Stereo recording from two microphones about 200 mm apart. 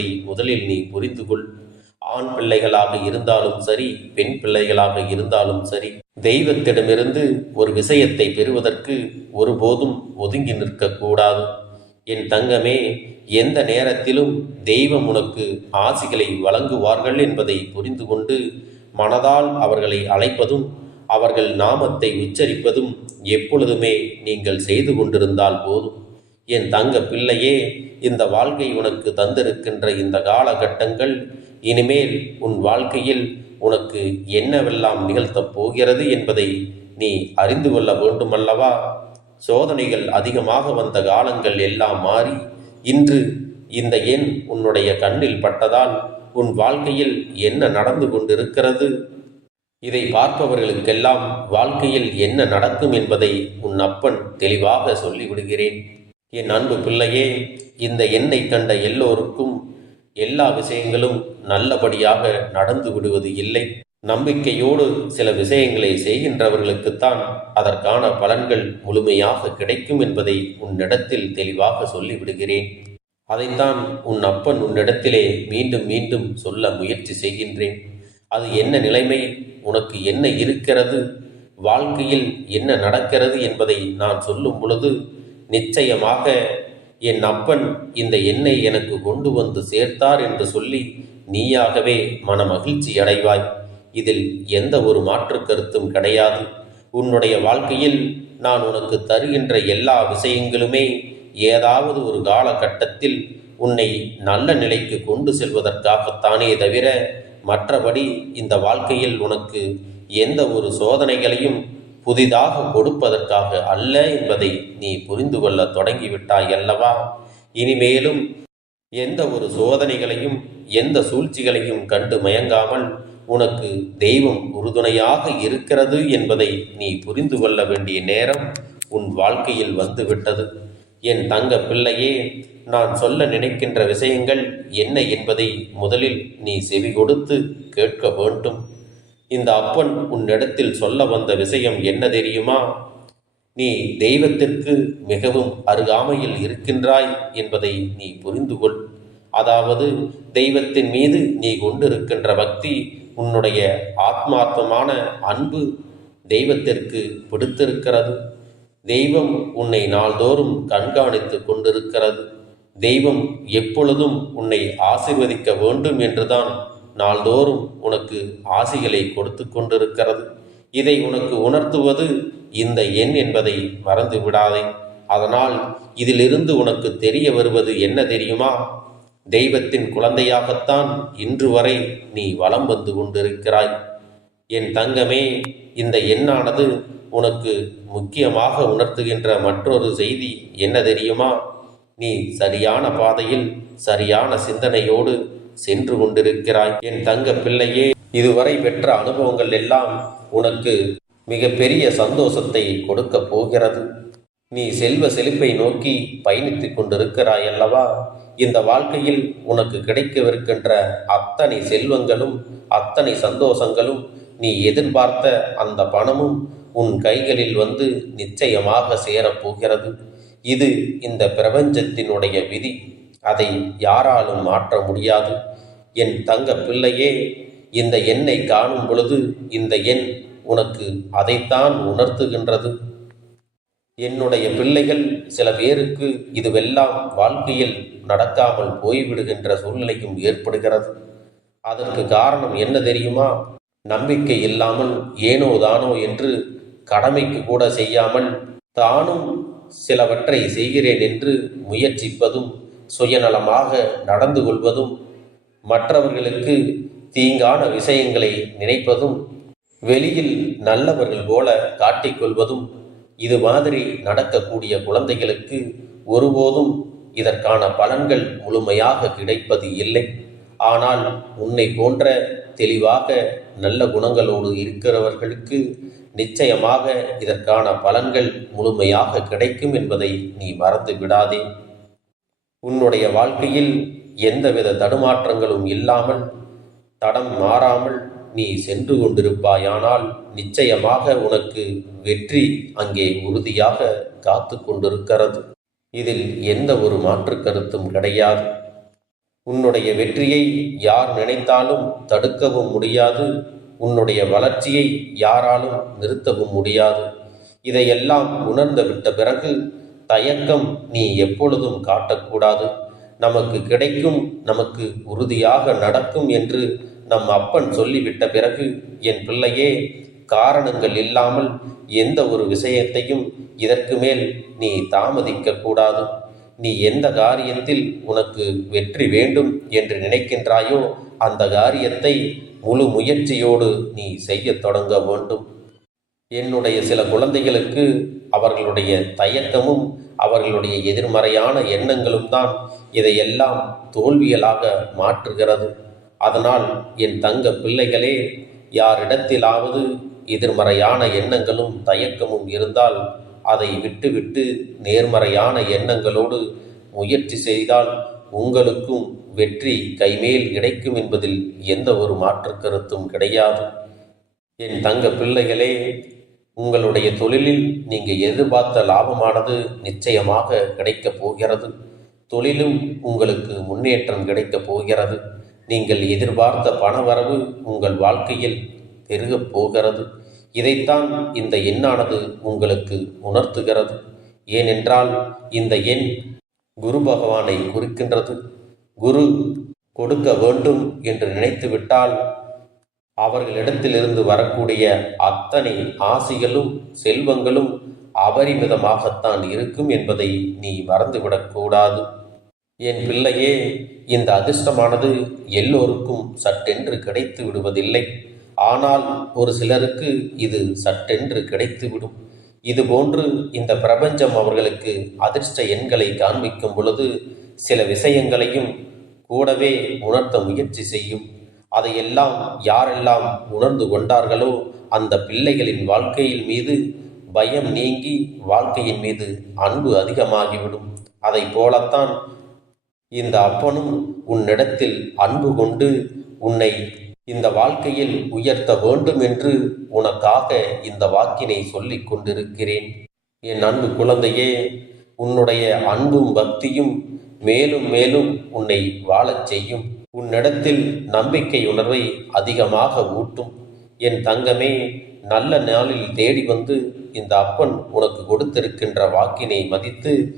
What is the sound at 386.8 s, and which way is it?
A man's voice, 5° right (ahead or behind).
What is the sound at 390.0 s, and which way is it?
A man's voice, 5° right (ahead or behind).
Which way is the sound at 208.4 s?
5° right (ahead or behind).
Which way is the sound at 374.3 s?
5° right (ahead or behind).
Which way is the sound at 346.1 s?
10° left (ahead or behind).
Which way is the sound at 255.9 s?
5° right (ahead or behind).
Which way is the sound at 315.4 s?
5° right (ahead or behind).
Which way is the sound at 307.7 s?
5° right (ahead or behind).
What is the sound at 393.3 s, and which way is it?
A man's voice, 5° right (ahead or behind).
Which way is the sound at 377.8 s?
5° right (ahead or behind).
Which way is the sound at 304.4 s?
5° right (ahead or behind).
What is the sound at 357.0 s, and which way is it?
A man's voice, 5° right (ahead or behind).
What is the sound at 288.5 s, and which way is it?
A man's voice, 5° right (ahead or behind).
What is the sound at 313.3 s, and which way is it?
A man's voice, 5° right (ahead or behind).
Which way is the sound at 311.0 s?
5° right (ahead or behind).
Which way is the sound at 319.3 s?
60° right (ahead or behind).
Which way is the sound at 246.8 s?
5° right (ahead or behind).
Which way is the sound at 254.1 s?
5° right (ahead or behind).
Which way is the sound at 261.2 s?
5° right (ahead or behind).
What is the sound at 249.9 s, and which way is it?
A man's voice, 5° right (ahead or behind).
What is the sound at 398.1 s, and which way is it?
A man's voice, 5° right (ahead or behind).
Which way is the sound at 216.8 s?
Centre (ahead or behind).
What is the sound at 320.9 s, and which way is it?
A man's voice, 5° right (ahead or behind).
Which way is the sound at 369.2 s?
5° right (ahead or behind).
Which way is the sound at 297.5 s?
5° right (ahead or behind).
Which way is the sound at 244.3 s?
5° right (ahead or behind).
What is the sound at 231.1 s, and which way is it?
A man's voice, 5° right (ahead or behind).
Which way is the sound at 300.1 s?
5° right (ahead or behind).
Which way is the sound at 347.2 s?
5° right (ahead or behind).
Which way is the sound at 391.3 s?
5° right (ahead or behind).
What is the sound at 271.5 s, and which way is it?
A man's voice, 5° right (ahead or behind).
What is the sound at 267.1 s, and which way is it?
A man's voice, 5° right (ahead or behind).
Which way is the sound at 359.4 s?
5° right (ahead or behind).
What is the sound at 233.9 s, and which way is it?
A man's voice, 5° right (ahead or behind).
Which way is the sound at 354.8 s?
5° right (ahead or behind).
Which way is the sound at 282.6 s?
5° right (ahead or behind).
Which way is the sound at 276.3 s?
5° right (ahead or behind).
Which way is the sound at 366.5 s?
Centre (ahead or behind).